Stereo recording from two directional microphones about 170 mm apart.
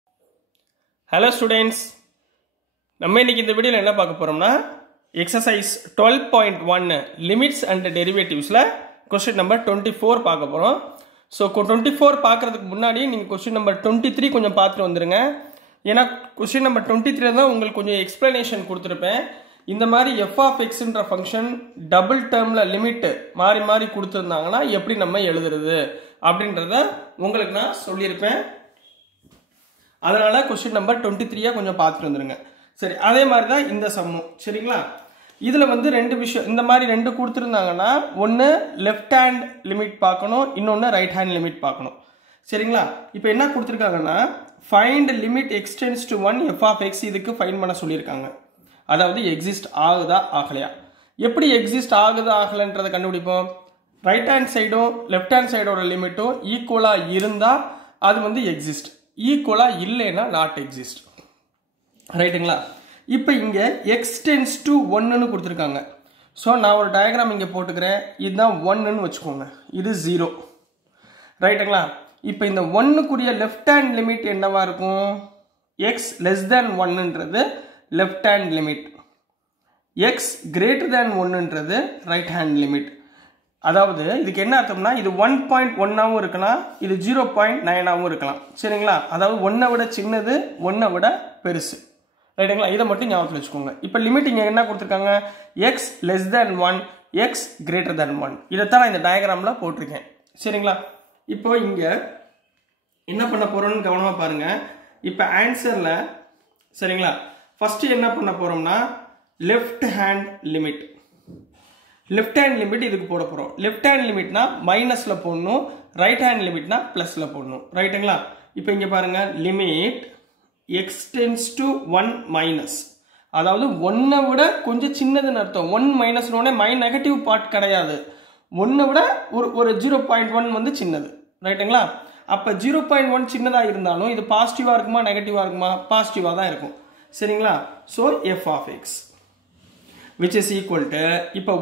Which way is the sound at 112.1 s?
50° right (ahead or behind).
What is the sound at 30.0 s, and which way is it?
Speech, 45° right (ahead or behind).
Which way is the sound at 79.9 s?
20° right (ahead or behind).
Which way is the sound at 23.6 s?
25° right (ahead or behind).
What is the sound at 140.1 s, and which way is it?
Speech, 45° right (ahead or behind).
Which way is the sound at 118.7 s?
50° right (ahead or behind).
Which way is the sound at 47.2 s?
40° right (ahead or behind).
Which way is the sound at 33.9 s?
50° right (ahead or behind).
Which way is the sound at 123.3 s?
40° right (ahead or behind).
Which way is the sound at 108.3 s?
55° right (ahead or behind).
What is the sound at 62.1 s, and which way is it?
Speech, 35° right (ahead or behind).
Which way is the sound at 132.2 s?
45° right (ahead or behind).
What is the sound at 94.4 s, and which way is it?
Speech, 15° right (ahead or behind).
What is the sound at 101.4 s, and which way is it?
Speech, 60° right (ahead or behind).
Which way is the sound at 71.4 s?
25° right (ahead or behind).